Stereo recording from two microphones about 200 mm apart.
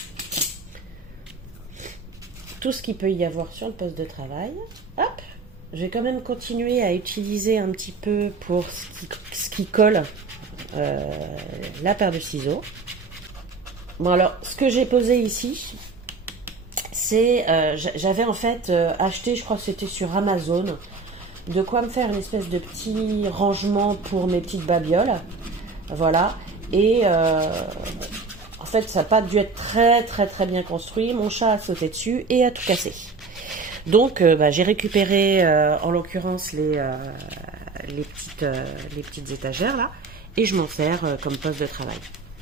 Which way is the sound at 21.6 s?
35° right (ahead or behind).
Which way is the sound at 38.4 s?
45° right (ahead or behind).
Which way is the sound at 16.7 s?
40° right (ahead or behind).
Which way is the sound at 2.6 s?
45° right (ahead or behind).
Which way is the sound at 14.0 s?
40° right (ahead or behind).